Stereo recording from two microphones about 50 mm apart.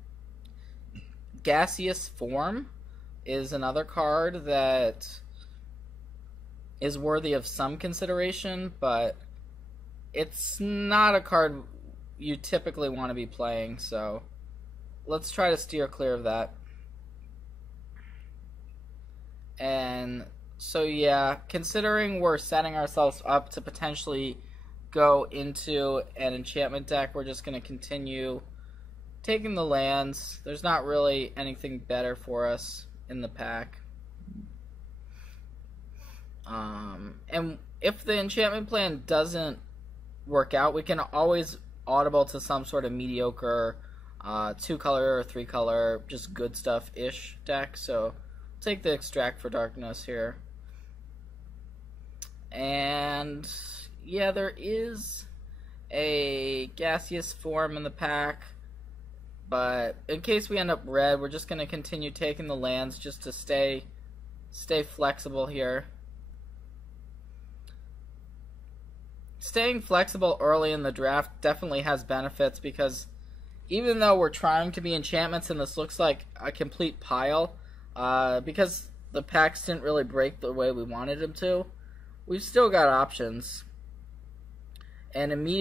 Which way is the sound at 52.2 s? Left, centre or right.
Centre.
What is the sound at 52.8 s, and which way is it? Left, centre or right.
Speech, right.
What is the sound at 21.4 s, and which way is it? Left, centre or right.
Speech, centre.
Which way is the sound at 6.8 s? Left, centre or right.
Centre.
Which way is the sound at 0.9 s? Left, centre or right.
Centre.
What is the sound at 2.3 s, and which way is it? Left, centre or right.
Speech, centre.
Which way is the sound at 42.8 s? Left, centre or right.
Centre.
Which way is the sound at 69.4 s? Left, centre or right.
Centre.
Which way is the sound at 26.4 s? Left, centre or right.
Right.